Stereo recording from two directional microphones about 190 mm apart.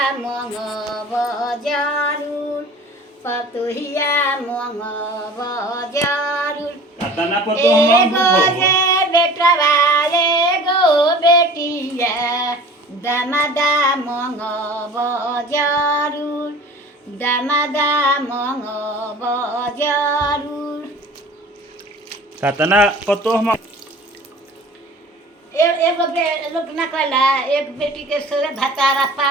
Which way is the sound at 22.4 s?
10° right (ahead or behind).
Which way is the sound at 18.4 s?
10° left (ahead or behind).